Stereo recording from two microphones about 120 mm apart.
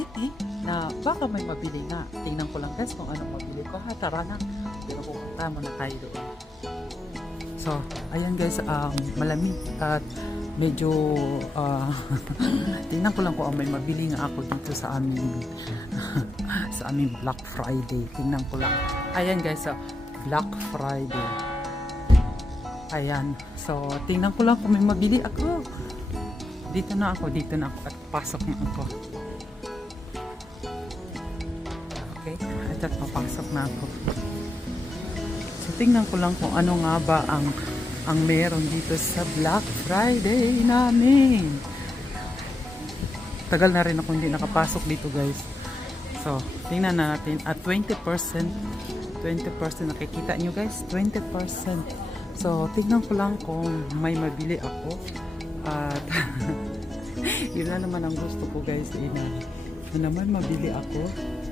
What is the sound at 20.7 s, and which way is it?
Speech, centre (ahead or behind).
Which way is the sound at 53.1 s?
5° left (ahead or behind).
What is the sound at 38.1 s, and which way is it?
Speech, 20° left (ahead or behind).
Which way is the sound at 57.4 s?
Centre (ahead or behind).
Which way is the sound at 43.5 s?
25° left (ahead or behind).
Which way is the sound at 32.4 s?
Centre (ahead or behind).